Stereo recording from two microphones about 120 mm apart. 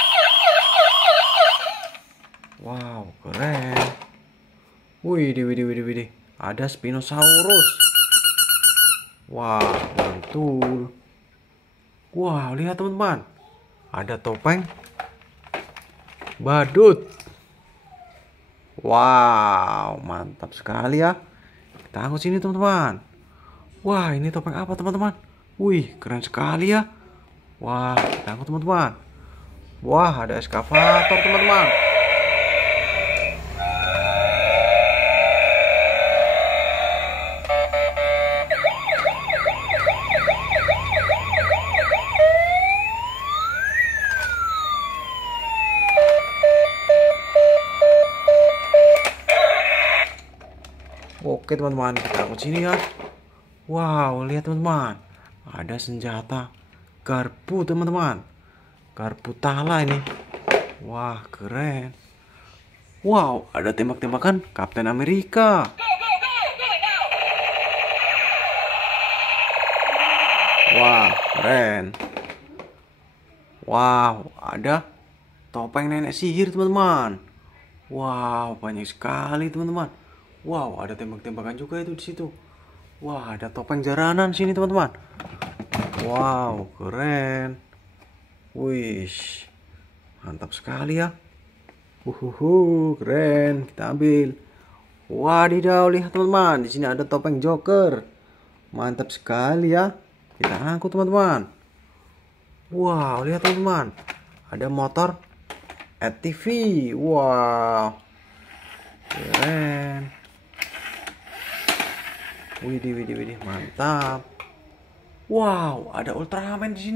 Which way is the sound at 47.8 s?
25° right (ahead or behind).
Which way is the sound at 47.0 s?
10° right (ahead or behind).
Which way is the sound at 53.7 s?
10° right (ahead or behind).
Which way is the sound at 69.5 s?
25° right (ahead or behind).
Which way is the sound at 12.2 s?
15° right (ahead or behind).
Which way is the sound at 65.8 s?
55° right (ahead or behind).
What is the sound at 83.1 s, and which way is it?
Speech, 10° right (ahead or behind).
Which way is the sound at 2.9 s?
15° right (ahead or behind).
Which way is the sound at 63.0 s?
Centre (ahead or behind).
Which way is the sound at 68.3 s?
70° right (ahead or behind).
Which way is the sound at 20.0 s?
20° right (ahead or behind).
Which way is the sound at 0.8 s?
45° right (ahead or behind).